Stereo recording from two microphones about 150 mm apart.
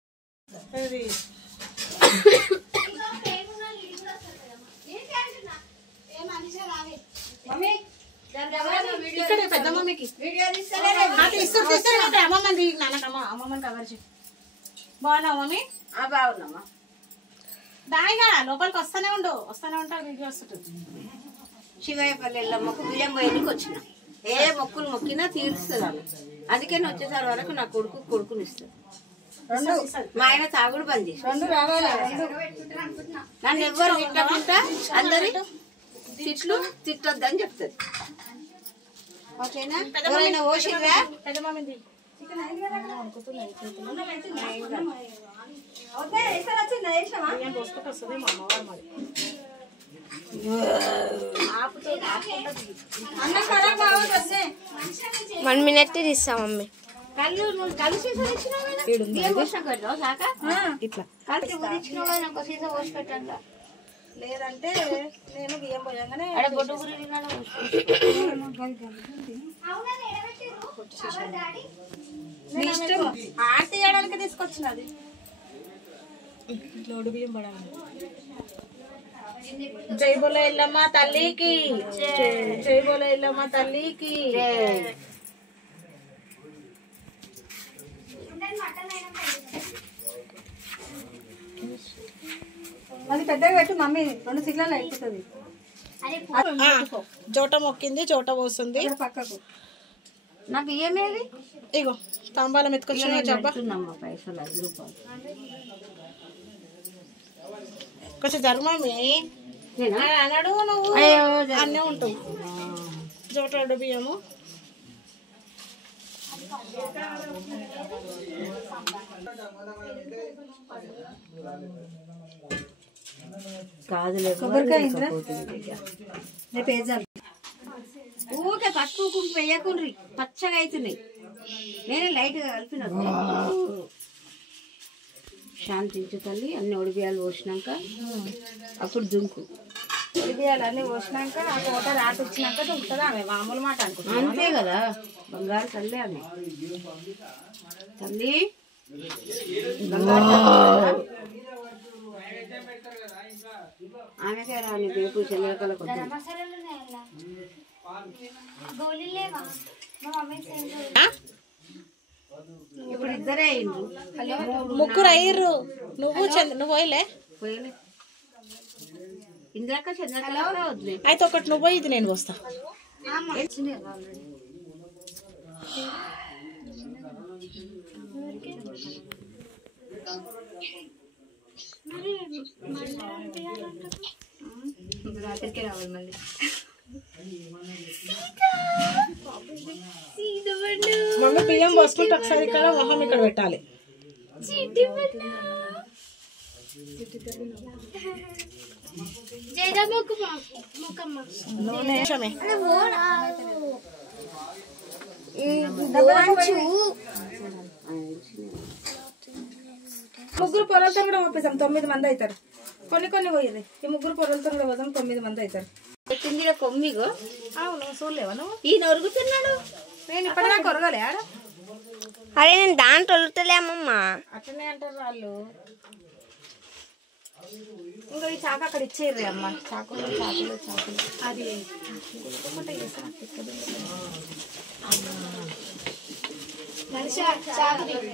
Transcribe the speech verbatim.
అది ఇక్కడ పెద్ద మమ్మీకి అమ్మమ్మది నాన్నకమ్మ అమ్మమ్మని కవర్ చేయి. బాగున్నావు మమ్మీ? బాగున్నామ్మా. దాయిగా లోపలికి వస్తానే ఉండు, వస్తానే ఉంటావు, వీడియో వస్తుంటుంది. శివయ్యపల్లి ఎల్లమ్మకు బియ్యం పోయినకి వచ్చిన ఏ మొక్కులు మొక్కినా తీరుస్తుంది ఆమె. అందుకే వచ్చేసారి వరకు నా కొడుకు కొడుకుని ఇస్తుంది. మా ఆయన తాగుడు బంద్ చేసి నన్ను ఎవ్వరు తిట్టకుండా అందరి తిట్లు తిట్టొద్దని చెప్తుంది. ఓకేనా? ఎవరైనా ఓషిరా వన్ మినిట్ తీస్తా మమ్మీ. కళ్ళు కళ్ళు సీసా ఇచ్చినావు ఇట్లా కలిసి ఇచ్చినావు కదా, ఒక సీసా పోసి పెట్టండి. లేదంటే నేను బియ్యం పోయంగానే ఆర్తి చేయడానికి తీసుకొచ్చినది. లోడు బియ్యం పడాలి. జై బోల ఎల్లమ్మ తల్లికి, జై బోల ఎల్లమ్మ తల్లికి. అది పెద్దగా పెట్టు మమ్మీ, రెండు సిగ్నల్ అయిపోతుంది. జోట మొక్కింది, జోట పోస్తుంది పక్కకు. నా బియ్యం ఏది? ఇగో తాంబాలం ఎత్తుకొచ్చిన పైసలు ఐదు రూపాయలు. కొంచెం ధర్మమే అన్నాడు, నువ్వు అన్నీ ఉంటావు. జోటాడు బియ్యము కాదులే, కొబ్బరికాయ ఊకే పసుపు కుంకు వేయకుండ్రి, పచ్చగా అవుతున్నాయి. నేనే లైట్ గా కలిపిన. శాంతించు తల్లి. అన్ని ఒడిబియాలు పోసినాక అప్పుడు దుంకు. ఒడిబియాలు అన్ని పోసినాక ఆ కోట రాటు వచ్చినాక దుంకుతుంది ఆమె. మామూలు మాట అనుకుంటా, అంతే కదా. బంగారు తల్లి ఆమె తల్లి. ఆమెకే రాని రేపు చెల్లెకల ఇప్పుడు ఇద్దరే అయ్యిండ్రు, ముగ్గురు అయ్యిర్రు. నువ్వు నువ్వు పోయలే పోయలే ఇందాక చంద్రకళ వద్దులే. అయితే ఒకటి నువ్వు పోయి ఇది నేను వస్తా. రాత్రికి రావాలి మళ్ళీ. మమ్మీ బియ్యం పోసుకుంటే ఒకసారి ఇక్కడ మొహం ఇక్కడ పెట్టాలి. ముగ్గురు పొరలతో కూడా పంపిస్తాం, తొమ్మిది మంది అవుతారు. కొన్ని కొన్ని పోయింది. ఈ ముగ్గురు పొరలతో కూడా పోతాం, తొమ్మిది మంది అవుతారు. కొమ్మిగో అవును చూడలేవా నువ్వు? ఈయన ఒరుగుతున్నాడు, నేను ఇప్పటిదాకా ఒరగలే. ఆడ అరే నేను దాంట్లో ఒరుగుతలేమమ్మా. అట్లనే అంటారు వాళ్ళు. ఇంకా ఈ చాకు అక్కడ ఇచ్చేయరు అమ్మ. చాకులు చాకులు చాకులు అది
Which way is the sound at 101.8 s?
75° left (ahead or behind).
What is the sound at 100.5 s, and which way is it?
A woman's voice, 15° right (ahead or behind).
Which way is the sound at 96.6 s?
65° left (ahead or behind).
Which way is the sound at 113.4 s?
90° left.